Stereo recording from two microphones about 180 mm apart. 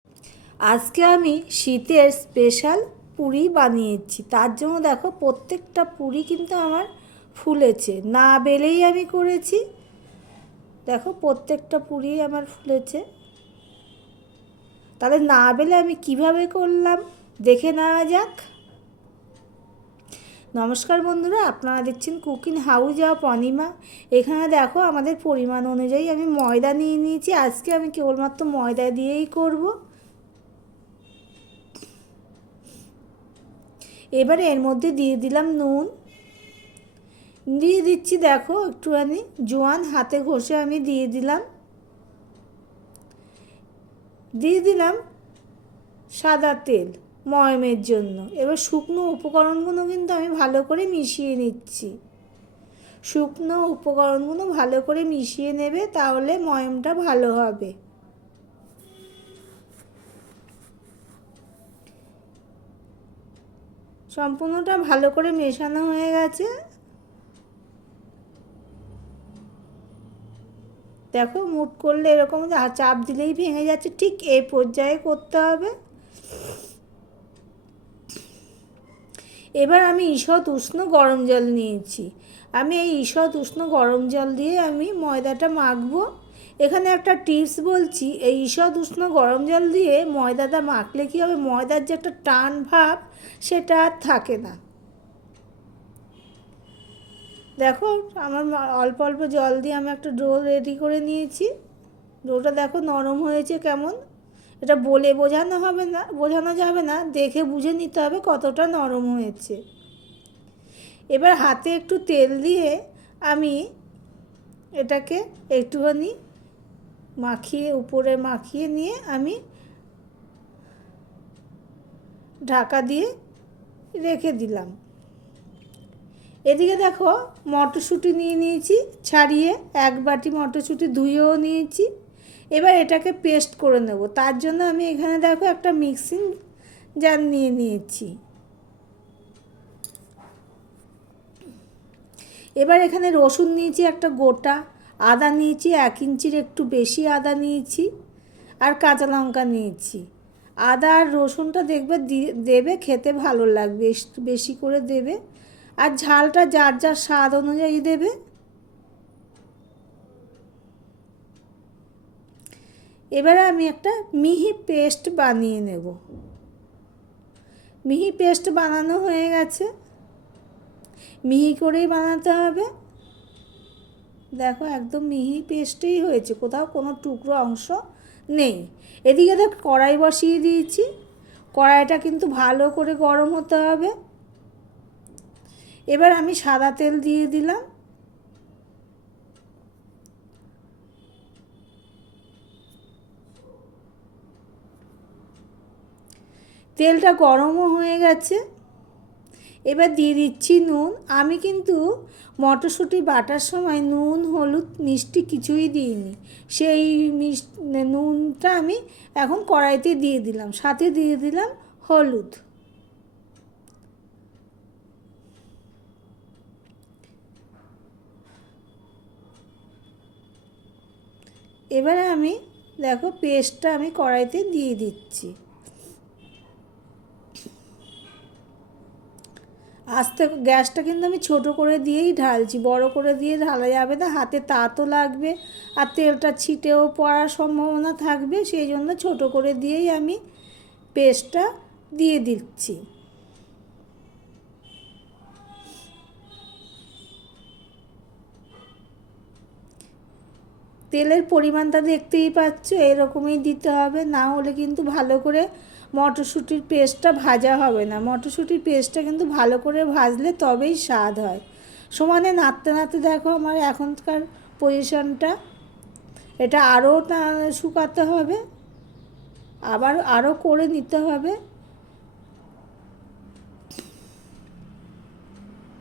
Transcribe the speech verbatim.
আজকে আমি শীতের স্পেশাল পুরি বানিয়েছি। তার জন্য দেখো প্রত্যেকটা পুরি কিন্তু আমার ফুলেছে, না বেলেই আমি করেছি। দেখো প্রত্যেকটা পুরি আমার ফুলেছে। তাহলে না বেলে আমি কিভাবে করলাম দেখে নেওয়া যাক। নমস্কার বন্ধুরা, আপনারা দেখছেন কুকিং হাউস অফ অনিমা। এখানে দেখো আমাদের পরিমাণ অনুযায়ী আমি ময়দা নিয়ে নিয়েছি। আজকে আমি কেবলমাত্র ময়দা দিয়েই করব। এবারে এর মধ্যে দিয়ে দিলাম নুন, দিয়ে দিচ্ছি দেখো একটুখানি জোয়ান, হাতে ঘষে আমি দিয়ে দিলাম। দিয়ে দিলাম সাদা তেল ময়মের জন্য। এবার শুকনো উপকরণগুলো কিন্তু আমি ভালো করে মিশিয়ে নিচ্ছি। শুকনো উপকরণগুলো ভালো করে মিশিয়ে নেবে, তাহলে ময়মটা ভালো হবে। সম্পূর্ণটা ভালো করে মেশানো হয়ে গেছে। দেখো মুট করলে এরকম চাপ দিলেই ভেঙে যাচ্ছে, ঠিক এই পর্যায়ে করতে হবে। এবার আমি ঈষৎ উষ্ণ গরম জল নিয়েছি। আমি এই ঈষৎ উষ্ণ গরম জল দিয়ে আমি ময়দাটা মাখবো। এখানে একটা টিপস বলছি, এই ঈষৎ উষ্ণ গরম জল দিয়ে ময়দাটা মাখলে কী হবে, ময়দার যে একটা টান ভাব সেটা আর থাকে না। দেখো আমার অল্প অল্প জল দিয়ে আমি একটা ডো রেডি করে নিয়েছি। ডোটা দেখো নরম হয়েছে কেমন, এটা বলে বোঝানো হবে না, বোঝানো যাবে না, দেখে বুঝে নিতে হবে কতটা নরম হয়েছে। এবার হাতে একটু তেল দিয়ে আমি এটাকে একটুখানি মাখিয়ে উপরে মাখিয়ে নিয়ে আমি ঢাকা দিয়ে রেখে দিলাম। এদিকে দেখো মটরশুঁটি নিয়ে নিয়েছি ছাড়িয়ে, এক বাটি মটরশুঁটি ধুয়েও নিয়েছি। এবার এটাকে পেস্ট করে নেব। তার জন্য আমি এখানে দেখো একটা মিক্সিং জার নিয়ে নিয়েছি। এবার এখানে রসুন নিয়েছি একটা গোটা, আদা নিয়েছি এক ইঞ্চির একটু বেশি আদা নিয়েছি, আর কাঁচা লঙ্কা নিয়েছি। আদা আর রসুনটা দেখবে দেবে, খেতে ভালো লাগবে, একটু বেশি করে দেবে। আর ঝালটা যার যার স্বাদ অনুযায়ী দেবে। এবারে আমি একটা মিহি পেস্ট বানিয়ে নেব। মিহি পেস্ট বানানো হয়ে গেছে, মিহি করেই বানাতে হবে। দেখো একদম মিহি পেস্টেই হয়েছে, কোথাও কোনো টুকরো অংশ নেই। এদিকে দেখ কড়াই বসিয়ে দিয়েছি। কড়াইটা কিন্তু ভালো করে গরম হতে হবে। এবার আমি সাদা তেল দিয়ে দিলাম। তেলটা গরমও হয়ে গেছে। এবার দিয়ে দিচ্ছি নুন। আমি কিন্তু মটরশুঁটি বাটার সময় নুন হলুদ মিষ্টি কিছুই দিইনি, সেই নুনটা আমি এখন কড়াইতে দিয়ে দিলাম, সাথে দিয়ে দিলাম হলুদ। এবারে আমি দেখো পেস্টটা আমি কড়াইতে দিয়ে দিচ্ছি। আস্তে গ্যাসটা কিন্তু আমি ছোট করে দিয়েই ঢালছি, বড় করে দিয়ে ঢালা যাবে না, হাতে তাতও লাগবে আর তেলটা ছিটেও পড়ার সম্ভাবনা থাকবে। সেই জন্য ছোট করে দিয়েই আমি পেস্টটা দিয়ে দিচ্ছি। তেলের পরিমাণটা দেখতেই পাচ্ছ, এরকমই দিতে হবে, না হলে কিন্তু ভালো করে মটরশুঁটির পেস্টটা ভাজা হবে না। মটরশুঁটির পেস্টটা কিন্তু ভালো করে ভাজলে তবেই স্বাদ হয়। সমানে নাড়তে নাড়তে দেখো আমার এখনকার পজিশনটা, এটা আরও শুকাতে হবে, আবার আরও করে নিতে হবে।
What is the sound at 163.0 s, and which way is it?
A woman's voice, 45° right (ahead or behind).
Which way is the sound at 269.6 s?
45° right (ahead or behind).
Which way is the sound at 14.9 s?
45° right (ahead or behind).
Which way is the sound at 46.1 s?
45° right (ahead or behind).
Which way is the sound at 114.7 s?
40° right (ahead or behind).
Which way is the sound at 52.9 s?
45° right (ahead or behind).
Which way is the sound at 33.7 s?
45° right (ahead or behind).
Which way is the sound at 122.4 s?
45° right (ahead or behind).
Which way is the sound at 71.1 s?
40° right (ahead or behind).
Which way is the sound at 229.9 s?
45° right (ahead or behind).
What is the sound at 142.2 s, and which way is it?
A woman's voice, 45° right (ahead or behind).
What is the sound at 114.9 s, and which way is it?
A woman's voice, 45° right (ahead or behind).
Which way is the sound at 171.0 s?
45° right (ahead or behind).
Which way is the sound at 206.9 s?
40° right (ahead or behind).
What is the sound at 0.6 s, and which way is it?
Speech, 45° right (ahead or behind).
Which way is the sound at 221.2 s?
45° right (ahead or behind).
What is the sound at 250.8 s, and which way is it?
A woman's voice, 45° right (ahead or behind).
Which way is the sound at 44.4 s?
45° right (ahead or behind).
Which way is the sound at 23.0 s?
45° right (ahead or behind).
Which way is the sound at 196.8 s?
45° right (ahead or behind).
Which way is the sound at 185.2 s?
45° right (ahead or behind).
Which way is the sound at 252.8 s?
45° right (ahead or behind).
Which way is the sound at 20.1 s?
45° right (ahead or behind).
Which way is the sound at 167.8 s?
45° right (ahead or behind).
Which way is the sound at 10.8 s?
45° right (ahead or behind).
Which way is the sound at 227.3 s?
45° right (ahead or behind).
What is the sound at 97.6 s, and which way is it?
A woman's voice, 45° right (ahead or behind).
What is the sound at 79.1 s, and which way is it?
A woman's voice, 45° right (ahead or behind).